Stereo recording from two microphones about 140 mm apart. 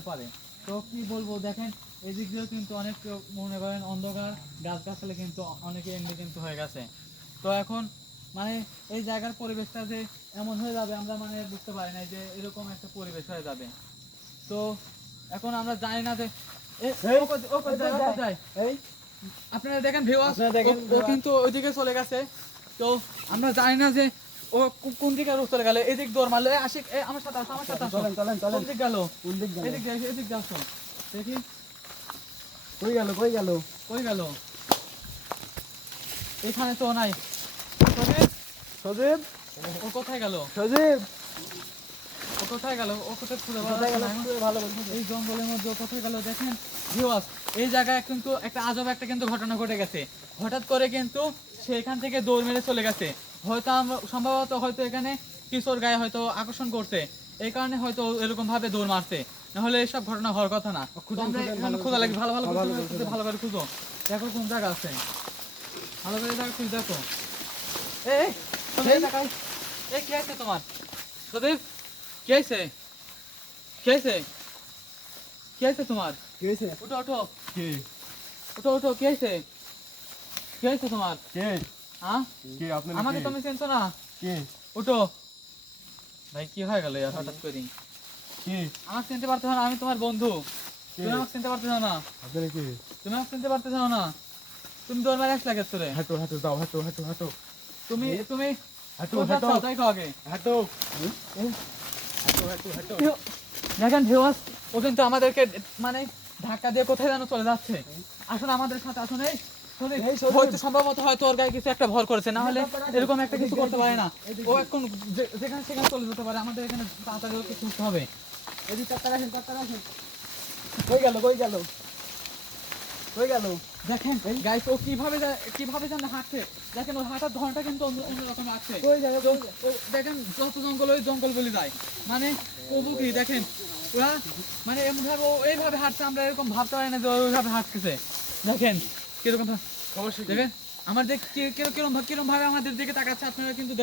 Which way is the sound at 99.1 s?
5° right (ahead or behind).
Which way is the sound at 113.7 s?
50° left (ahead or behind).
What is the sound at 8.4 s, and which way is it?
Speech, 25° left (ahead or behind).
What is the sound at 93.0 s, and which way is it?
Speech, 10° left (ahead or behind).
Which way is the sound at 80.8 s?
15° left (ahead or behind).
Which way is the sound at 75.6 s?
10° left (ahead or behind).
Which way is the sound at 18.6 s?
30° left (ahead or behind).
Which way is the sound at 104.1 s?
15° right (ahead or behind).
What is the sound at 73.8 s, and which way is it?
Speech, 5° left (ahead or behind).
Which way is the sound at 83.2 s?
15° left (ahead or behind).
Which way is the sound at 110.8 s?
45° left (ahead or behind).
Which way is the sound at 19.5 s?
90° left.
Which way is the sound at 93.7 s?
5° right (ahead or behind).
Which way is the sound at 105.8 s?
20° left (ahead or behind).